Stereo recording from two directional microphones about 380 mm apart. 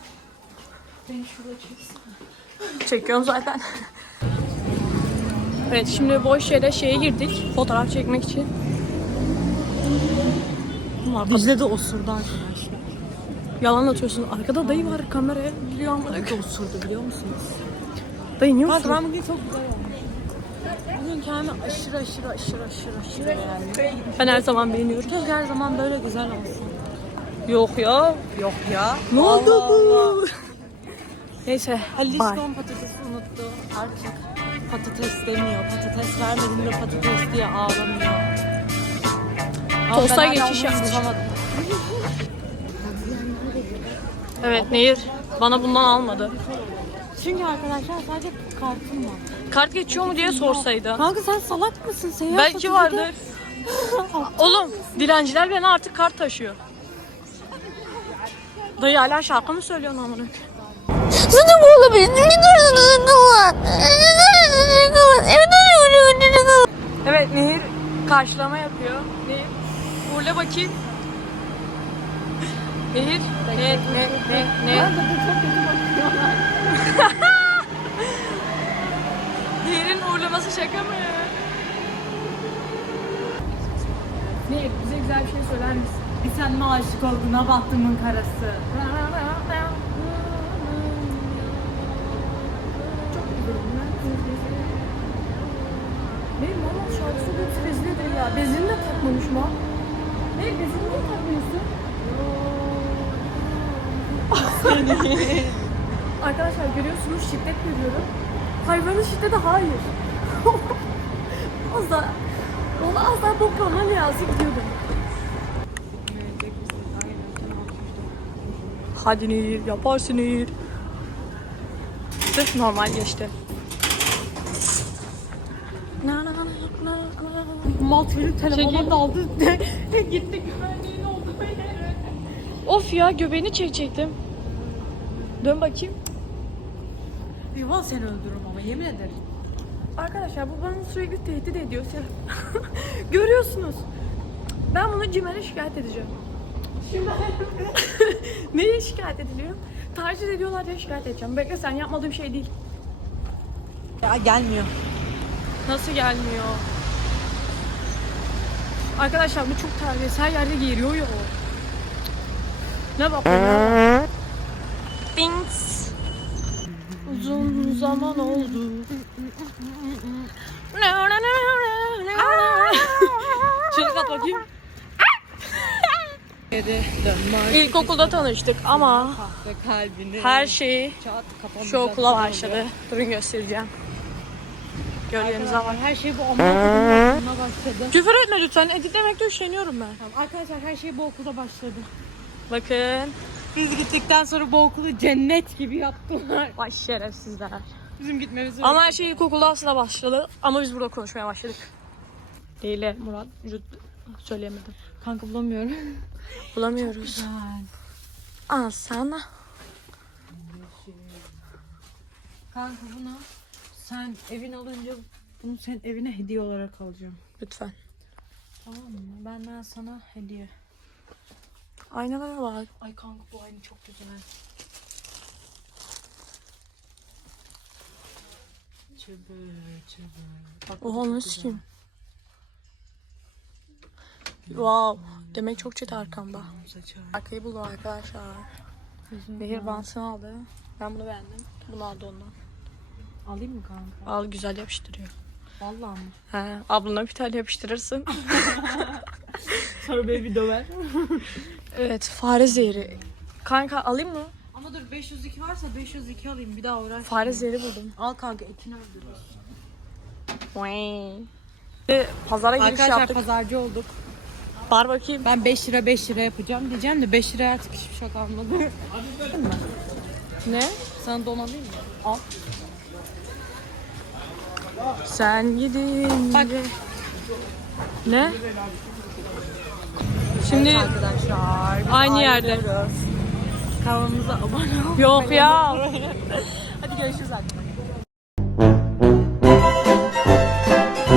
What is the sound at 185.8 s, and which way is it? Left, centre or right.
Speech, right.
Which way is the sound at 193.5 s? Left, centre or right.
Right.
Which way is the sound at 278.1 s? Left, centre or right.
Centre.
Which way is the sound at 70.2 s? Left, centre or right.
Centre.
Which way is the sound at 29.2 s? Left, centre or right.
Centre.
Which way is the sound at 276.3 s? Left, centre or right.
Right.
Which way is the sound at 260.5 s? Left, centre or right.
Centre.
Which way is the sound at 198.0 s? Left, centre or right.
Right.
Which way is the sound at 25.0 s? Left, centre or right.
Centre.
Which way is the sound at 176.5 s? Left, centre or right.
Right.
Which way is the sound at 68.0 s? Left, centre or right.
Centre.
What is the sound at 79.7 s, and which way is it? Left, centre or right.
Speech, centre.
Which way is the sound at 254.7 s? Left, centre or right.
Right.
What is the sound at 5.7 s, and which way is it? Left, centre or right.
Speech, centre.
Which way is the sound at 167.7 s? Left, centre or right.
Centre.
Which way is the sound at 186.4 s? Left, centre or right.
Centre.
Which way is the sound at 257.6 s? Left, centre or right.
Centre.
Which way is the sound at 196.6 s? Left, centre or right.
Centre.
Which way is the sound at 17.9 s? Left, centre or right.
Centre.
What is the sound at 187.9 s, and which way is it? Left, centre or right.
Speech, centre.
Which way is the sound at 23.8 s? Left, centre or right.
Right.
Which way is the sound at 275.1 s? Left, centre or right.
Centre.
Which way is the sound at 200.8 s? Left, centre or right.
Centre.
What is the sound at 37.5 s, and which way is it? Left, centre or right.
A woman's voice, centre.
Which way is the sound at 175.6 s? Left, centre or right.
Centre.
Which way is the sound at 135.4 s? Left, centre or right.
Centre.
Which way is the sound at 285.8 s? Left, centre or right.
Centre.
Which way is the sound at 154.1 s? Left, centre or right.
Centre.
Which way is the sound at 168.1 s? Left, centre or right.
Centre.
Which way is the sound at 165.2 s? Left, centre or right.
Centre.